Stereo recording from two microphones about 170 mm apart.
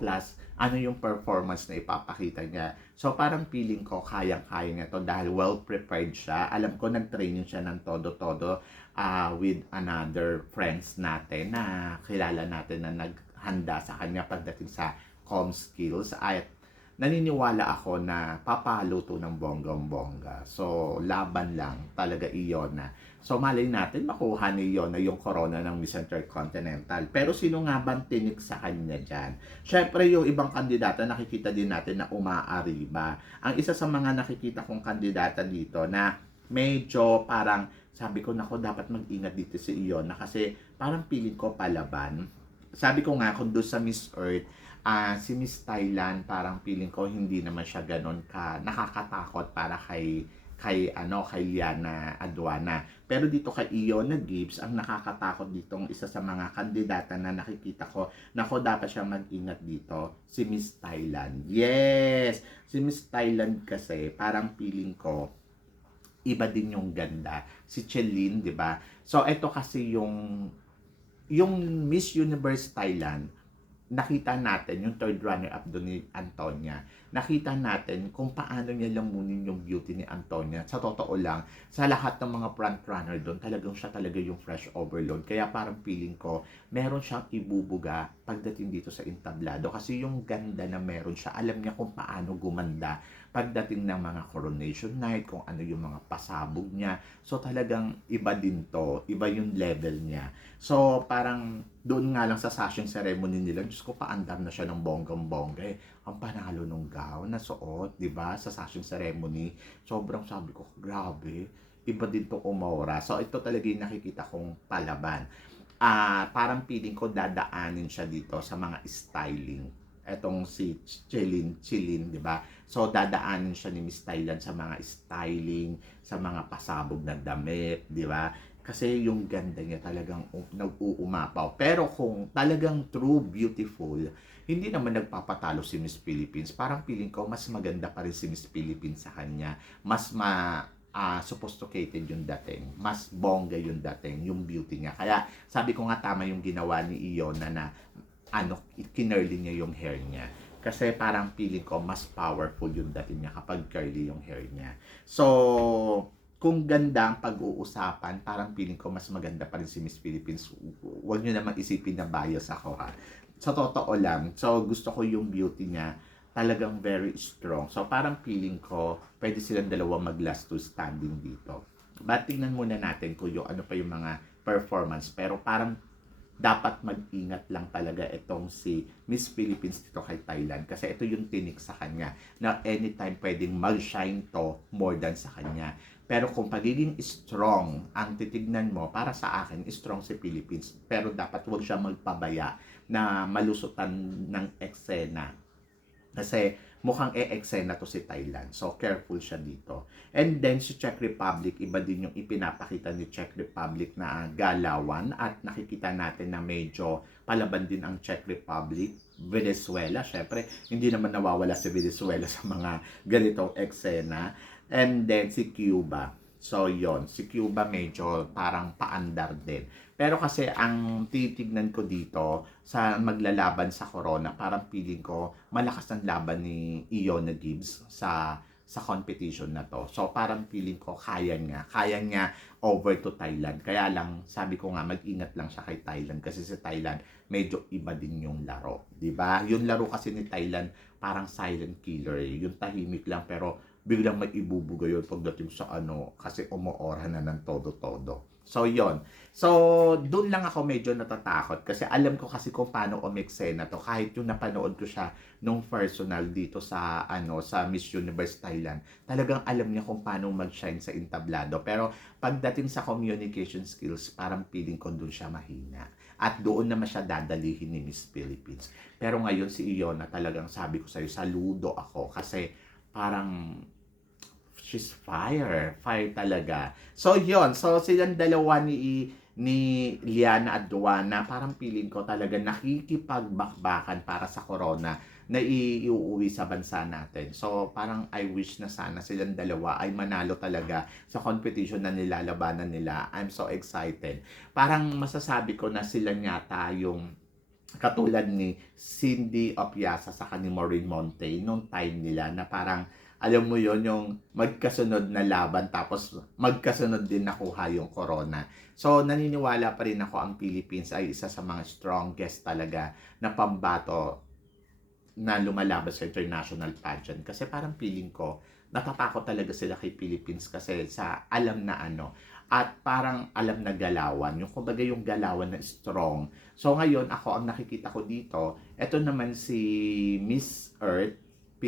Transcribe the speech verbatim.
plus ano yung performance na ipapakita niya. So parang feeling ko kayang-kaya niya to dahil well-prepared siya. Alam ko nag-training siya ng todo-todo uh, with another friends natin na kilala natin na naghanda sa kanya pagdating sa comm skills. At naniniwala ako na papalo to ng bonggang-bongga. So laban lang talaga iyon na. So malay natin makuha ni Yona yung corona ng Miss Intercontinental. Pero sino nga bang tinik sa kanya dyan? Syempre yung ibang kandidata nakikita din natin na umaariba. Ang isa sa mga nakikita kong kandidata dito na medyo parang sabi ko nako dapat mag-ingat dito si Yona kasi parang feeling ko palaban. Sabi ko nga kung doon sa Miss Earth, uh, si Miss Thailand parang feeling ko hindi naman siya ganon ka nakakatakot para kay kay ano kay Liana Aduana. Pero dito kay Yona Gibbs, ang nakakatakot ditong isa sa mga kandidata na nakikita ko, nako dapat siya mag-ingat dito, si Miss Thailand. Yes! Si Miss Thailand kasi parang feeling ko iba din yung ganda. Si Chelin, 'di ba? So ito kasi yung yung Miss Universe Thailand, nakita natin yung third runner-up doon ni Antonia. Nakita natin kung paano niya lamunin yung beauty ni Antonia. Sa totoo lang, sa lahat ng mga front runner doon, talagang siya talaga yung fresh overload. Kaya parang feeling ko, meron siyang ibubuga pagdating dito sa entablado. Kasi yung ganda na meron siya, alam niya kung paano gumanda pagdating ng mga coronation night, kung ano yung mga pasabog niya. So talagang iba din to, iba yung level niya. So parang doon nga lang sa sashing ceremony nila, Diyos ko, paandar na siya ng bonggang-bongga eh. Ang panalo nung gown na suot, di ba, sa sashing ceremony. Sobrang sabi ko, grabe, iba din to umora. So ito talaga yung nakikita kong palaban. Uh, parang feeling ko dadaanin siya dito sa mga styling. Etong si Chelin, Chelin, di ba? So dadaanin siya ni Miss Thailand sa mga styling, sa mga pasabog na damit, di ba? Kasi yung ganda niya talagang nag-uumapaw. Pero kung talagang true beautiful, hindi naman nagpapatalo si Miss Philippines. Parang feeling ko mas maganda pa rin si Miss Philippines sa kanya. Mas ma uh, sophisticated yung dating. Mas bongga yung dating, yung beauty niya. Kaya sabi ko nga tama yung ginawa ni Yona na ano, kinerly niya yung hair niya. Kasi parang feeling ko mas powerful yung dating niya kapag curly yung hair niya. So kung ganda ang pag-uusapan, parang feeling ko mas maganda pa rin si Miss Philippines. Huwag nyo naman isipin na bias ako ha. Sa totoo lang, so gusto ko yung beauty niya talagang very strong. So parang feeling ko, pwede silang dalawa mag-last to standing dito. But tingnan muna natin kung yung ano pa yung mga performance. Pero parang dapat mag-ingat lang talaga itong si Miss Philippines dito kay Thailand. Kasi ito yung tinik sa kanya na anytime pwedeng mag-shine to more than sa kanya. Pero kung pagiging strong ang titignan mo, para sa akin, strong si Philippines. Pero dapat huwag siya magpabaya na malusutan ng eksena. Kasi mukhang e-eksena to si Thailand. So, careful siya dito. And then, si Czech Republic, iba din yung ipinapakita ni Czech Republic na galawan. At nakikita natin na medyo palaban din ang Czech Republic. Venezuela, syempre, hindi naman nawawala si Venezuela sa mga ganitong eksena. And then, si Cuba. So, yon si Cuba medyo parang paandar din. Pero kasi ang titignan ko dito sa maglalaban sa Corona, parang feeling ko malakas ang laban ni Iona Gibbs sa sa competition na to. So parang feeling ko kaya niya, kaya niya over to Thailand. Kaya lang sabi ko nga mag-ingat lang siya kay Thailand kasi sa Thailand medyo iba din yung laro, 'di ba? Yung laro kasi ni Thailand parang silent killer, eh. Yung tahimik lang pero biglang may ibubuga yun pagdating sa ano kasi umuora na ng todo-todo. So, yon. So, doon lang ako medyo natatakot kasi alam ko kasi kung paano umeksena to. Kahit yung napanood ko siya nung personal dito sa, ano, sa Miss Universe Thailand, talagang alam niya kung paano mag-shine sa entablado. Pero pagdating sa communication skills, parang feeling ko doon siya mahina. At doon naman siya dadalihin ni Miss Philippines. Pero ngayon si Iona talagang sabi ko sa'yo, saludo ako kasi parang she's fire. Fire talaga. So, yon. So, silang dalawa ni, ni Liana at Duana, parang feeling ko talaga nakikipagbakbakan para sa Corona na iuuwi sa bansa natin. So, parang I wish na sana silang dalawa ay manalo talaga sa competition na nilalabanan nila. I'm so excited. Parang masasabi ko na sila yata yung katulad ni Cindy Opiasa sa ni Maureen Monte nung time nila na parang alam mo yon yung magkasunod na laban tapos magkasunod din nakuha yung Corona. So, naniniwala pa rin ako ang Philippines ay isa sa mga strongest talaga na pambato na lumalaban sa international pageant. Kasi parang feeling ko, natatakot talaga sila kay Philippines kasi sa alam na ano. At parang alam na galawan. Yung kumbaga yung galawan na strong. So, ngayon ako ang nakikita ko dito, eto naman si Miss Earth,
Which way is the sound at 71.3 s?
5° left (ahead or behind).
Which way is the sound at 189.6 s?
5° left (ahead or behind).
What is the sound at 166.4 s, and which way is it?
Speech, 10° left (ahead or behind).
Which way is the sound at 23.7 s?
10° left (ahead or behind).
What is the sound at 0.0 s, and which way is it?
Speech, 5° left (ahead or behind).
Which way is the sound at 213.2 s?
10° left (ahead or behind).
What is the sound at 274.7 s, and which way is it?
Speech, 10° left (ahead or behind).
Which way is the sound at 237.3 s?
5° left (ahead or behind).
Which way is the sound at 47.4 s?
5° left (ahead or behind).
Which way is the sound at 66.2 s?
10° left (ahead or behind).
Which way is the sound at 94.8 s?
5° left (ahead or behind).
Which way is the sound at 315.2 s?
10° left (ahead or behind).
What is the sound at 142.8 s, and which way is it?
Speech, 5° left (ahead or behind).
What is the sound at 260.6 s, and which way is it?
Speech, 5° left (ahead or behind).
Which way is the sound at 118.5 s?
5° left (ahead or behind).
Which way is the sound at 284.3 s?
5° left (ahead or behind).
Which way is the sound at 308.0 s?
5° left (ahead or behind).